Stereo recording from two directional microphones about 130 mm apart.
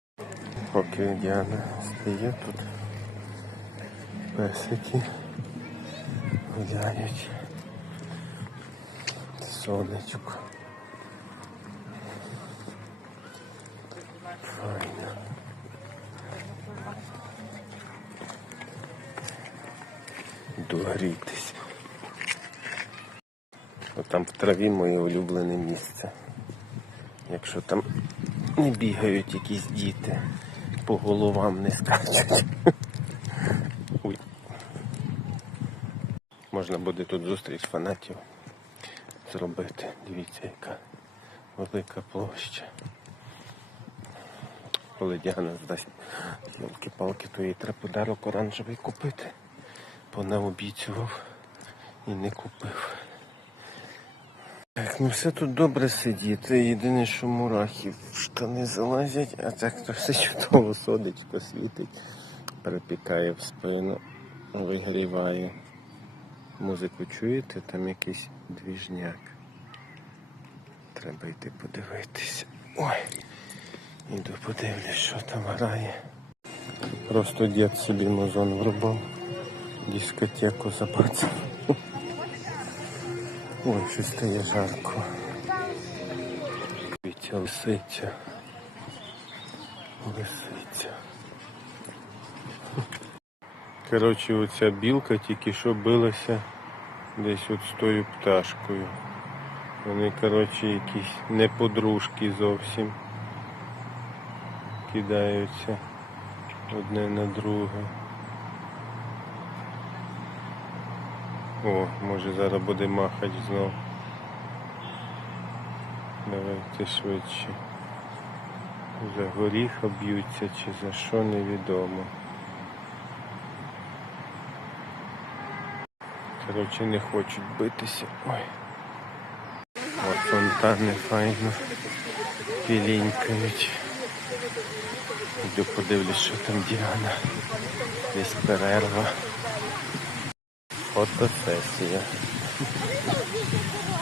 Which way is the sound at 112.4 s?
Centre (ahead or behind).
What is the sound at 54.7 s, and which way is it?
Speech, centre (ahead or behind).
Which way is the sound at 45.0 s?
5° right (ahead or behind).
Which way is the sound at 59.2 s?
5° left (ahead or behind).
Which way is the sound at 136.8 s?
Centre (ahead or behind).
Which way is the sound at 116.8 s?
Centre (ahead or behind).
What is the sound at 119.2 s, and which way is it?
Speech, 10° right (ahead or behind).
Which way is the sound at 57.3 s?
15° right (ahead or behind).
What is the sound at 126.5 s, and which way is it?
Speech, 15° right (ahead or behind).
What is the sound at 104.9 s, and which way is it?
Speech, 10° right (ahead or behind).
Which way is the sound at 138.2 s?
Centre (ahead or behind).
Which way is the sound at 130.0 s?
Centre (ahead or behind).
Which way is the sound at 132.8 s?
Centre (ahead or behind).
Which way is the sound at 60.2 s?
20° right (ahead or behind).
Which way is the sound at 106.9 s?
5° right (ahead or behind).